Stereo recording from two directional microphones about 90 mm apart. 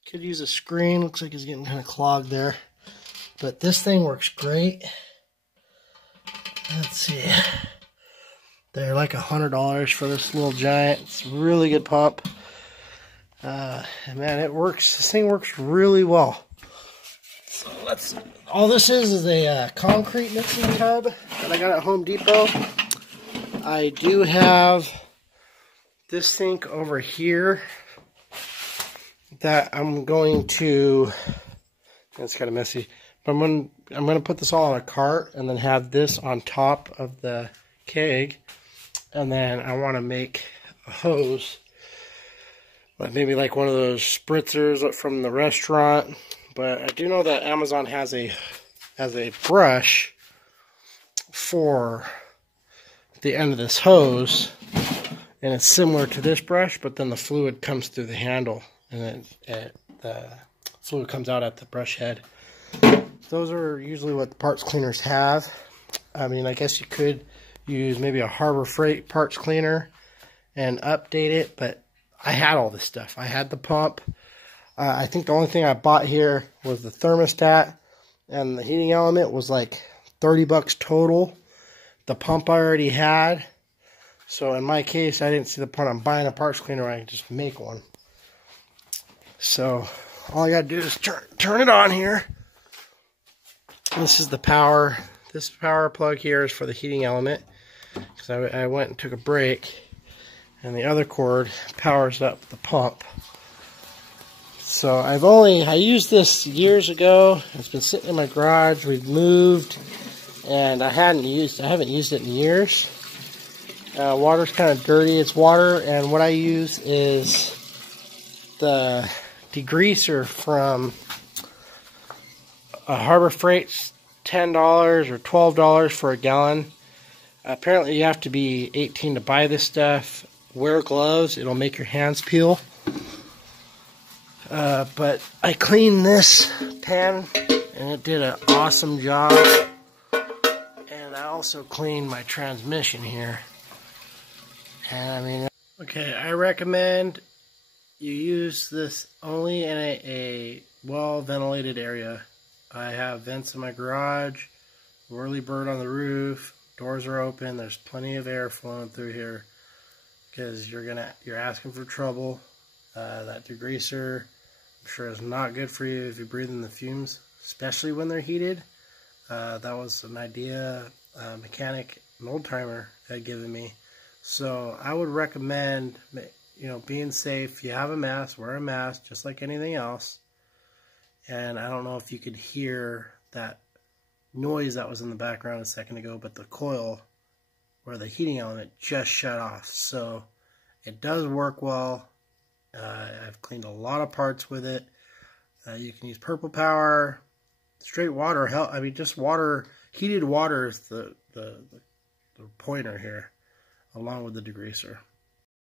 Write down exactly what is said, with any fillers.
Could use a screen. Looks like it's getting kind of clogged there. But this thing works great. Let's see. They're like a hundred dollars for this little giant. It's a really good pump. Uh, and man, it works. This thing works really well. So let's. All this is is a uh, concrete mixing tub that I got at Home Depot. I do have this sink over here that I'm going to. It's kind of messy, but I'm going. I'm going to put this all on a cart and then have this on top of the keg, and then I want to make a hose, like maybe like one of those spritzers from the restaurant. But I do know that Amazon has a has a brush for the end of this hose, and it's similar to this brush, but then the fluid comes through the handle, and then it, the fluid comes out at the brush head. Those are usually what the parts cleaners have. I mean, I guess you could use maybe a Harbor Freight parts cleaner and update it, but I had all this stuff. I had the pump. Uh, I think the only thing I bought here was the thermostat, and the heating element was like thirty bucks total. The pump I already had. So in my case, I didn't see the point I'm buying a parts cleaner when I can just make one. So all I got to do is turn, turn it on here. This is the power. This power plug here is for the heating element, because I, I went and took a break, and the other cord powers up the pump. So I've only, I used this years ago. It's been sitting in my garage. We've moved, and I hadn't used, I haven't used it in years. Uh, water's kind of dirty. It's water, and what I use is the degreaser from a Harbor Freight's ten dollars or twelve dollars for a gallon. Apparently you have to be eighteen to buy this stuff. Wear gloves, it'll make your hands peel. Uh, but I cleaned this pan and it did an awesome job. And I also cleaned my transmission here. And I mean, okay, I recommend you use this only in a, a well ventilated area. I have vents in my garage, whirly bird on the roof, doors are open, there's plenty of air flowing through here, because you're gonna you're asking for trouble. Uh, that degreaser, I'm sure, is not good for you if you breathe in the fumes, especially when they're heated. Uh, that was an idea a mechanic, an old timer, had given me. So I would recommend, you know, being safe. If you have a mask, wear a mask, just like anything else. And I don't know if you could hear that noise that was in the background a second ago, but the coil or the heating element just shut off. So it does work well. Uh, I've cleaned a lot of parts with it. Uh, you can use Purple Power, straight water. Hell, I mean, just water, heated water is the, the, the pointer here, along with the degreaser.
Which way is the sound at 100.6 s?
20° left (ahead or behind).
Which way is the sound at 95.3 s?
5° left (ahead or behind).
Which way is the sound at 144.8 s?
35° left (ahead or behind).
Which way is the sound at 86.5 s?
25° left (ahead or behind).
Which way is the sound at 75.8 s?
35° left (ahead or behind).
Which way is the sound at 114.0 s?
15° left (ahead or behind).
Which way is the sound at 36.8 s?
30° left (ahead or behind).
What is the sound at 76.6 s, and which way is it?
Speech, 20° left (ahead or behind).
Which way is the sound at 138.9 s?
45° left (ahead or behind).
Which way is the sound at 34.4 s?
25° left (ahead or behind).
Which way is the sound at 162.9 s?
35° left (ahead or behind).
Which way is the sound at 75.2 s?
20° left (ahead or behind).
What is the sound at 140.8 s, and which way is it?
Music, 25° left (ahead or behind).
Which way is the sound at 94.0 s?
90° left.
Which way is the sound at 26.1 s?
15° left (ahead or behind).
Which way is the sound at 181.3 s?
30° left (ahead or behind).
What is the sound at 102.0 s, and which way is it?
Speech, 15° left (ahead or behind).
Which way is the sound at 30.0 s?
40° left (ahead or behind).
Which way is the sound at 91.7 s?
25° left (ahead or behind).